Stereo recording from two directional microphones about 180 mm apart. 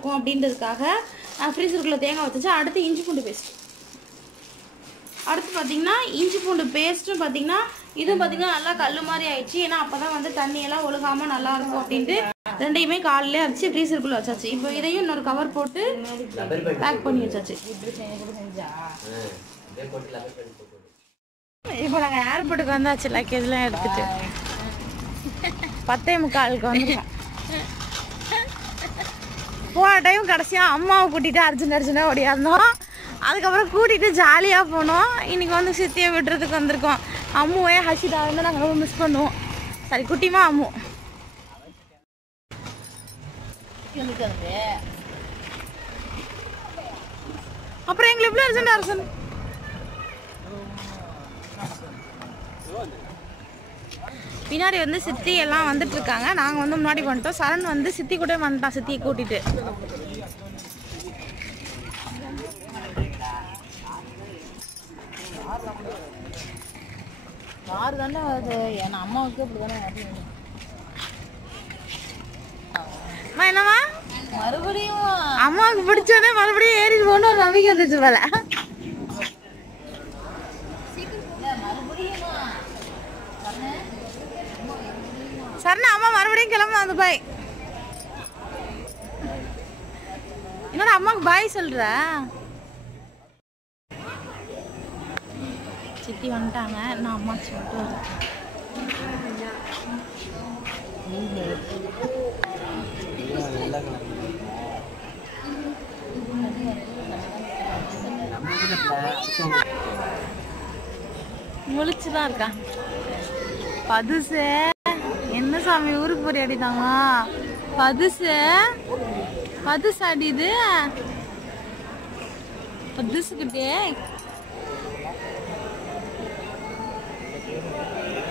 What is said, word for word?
அப்படின்றதுக்காக ஃப்ரீசருக்குள்ளே தேங்காய் வச்சு. அடுத்து இஞ்சி பூண்டு பேஸ்ட். அடுத்து பார்த்தீங்கன்னா இஞ்சி பூண்டு பேஸ்ட்டும் பார்த்தீங்கன்னா இதுவும் பார்த்தீங்கன்னா நல்லா கல் மாதிரி ஆயிடுச்சு. ஏன்னா அப்போ தான் வந்து தண்ணியெல்லாம் ஒழுகாமல் நல்லாயிருக்கும் அப்படின்ட்டு ரெண்டையுமே காலையிலே அரைச்சி ஃப்ரீசருக்குள்ளே வச்சாச்சு. இப்போ இதையும் இன்னொரு கவர் போட்டு பேக் பண்ணி வச்சாச்சு. இப்போ நாங்கள் ஏர்போர்ட்டுக்கு வந்தாச்சு. லக்கேஜ்லாம் எடுத்துட்டு பத்தே முக்காலுக்கு வந்துட்டோம். போன டைம் கடைசியாக அம்மாவை கூட்டிகிட்டு அர்ஜென்ட் அர்ஜென்ட்டாக ஓடியாந்தோம். அதுக்கப்புறம் கூட்டிகிட்டு ஜாலியாக போனோம். இன்றைக்கி வந்து சித்தியை விடுறதுக்கு வந்திருக்கோம். அம்முவே ஹர்ஷிதா வந்து நாங்கள் ரொம்ப மிஸ் பண்ணுவோம். சரி குட்டிமா அம்மு அப்புறம் எங்களை எப்படி அர்ஜென்ட் அரசன் பின்னாடி வந்து சித்தி எல்லாம் வந்துட்டு இருக்காங்க. நாங்கள் வந்து முன்னாடி வந்துட்டோம். சரண் வந்து சித்தி கூட வந்துட்டான் சித்தியை கூட்டிட்டு. கார் தானே அது என் அம்மாவுக்கு அப்படி தானே. என்னம்மா மறுபடியும் அம்மாவுக்கு பிடிச்சோடனே மறுபடியும் ஏறிட்டு போன ஒரு நம்பிக்கை வந்துச்சு போல. சரணா அம்மா மறுபடியும் கிளம்ப வந்து பாய். என்னோட அம்மாவுக்கு பாய் சொல்ற. சித்தி வந்துட்டாங்க. நான் அம்மாச்சி மட்டும் முழிச்சுதான் இருக்கா. பதுசே என்ன சாமி ஊருக்கு போய் அடித்தாங்க. பதுசு பதுசு அடிது பதுசுக்கிட்டே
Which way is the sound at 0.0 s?
10° right (ahead or behind).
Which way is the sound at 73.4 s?
5° left (ahead or behind).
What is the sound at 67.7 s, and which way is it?
Speech, 20° left (ahead or behind).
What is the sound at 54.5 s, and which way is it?
Speech, 5° right (ahead or behind).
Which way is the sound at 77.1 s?
20° left (ahead or behind).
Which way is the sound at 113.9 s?
10° left (ahead or behind).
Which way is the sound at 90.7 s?
Centre (ahead or behind).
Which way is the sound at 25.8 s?
5° left (ahead or behind).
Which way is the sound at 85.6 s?
Centre (ahead or behind).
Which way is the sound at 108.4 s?
10° left (ahead or behind).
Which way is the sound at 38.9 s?
Centre (ahead or behind).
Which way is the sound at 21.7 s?
10° right (ahead or behind).